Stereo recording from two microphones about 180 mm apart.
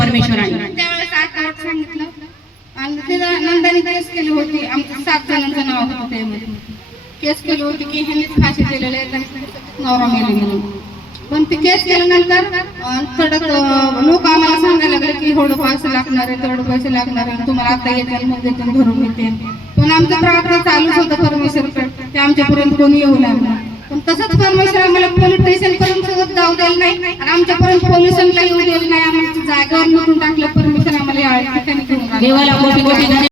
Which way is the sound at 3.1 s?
20° left (ahead or behind).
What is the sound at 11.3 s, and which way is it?
A woman's voice, 20° left (ahead or behind).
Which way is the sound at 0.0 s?
15° left (ahead or behind).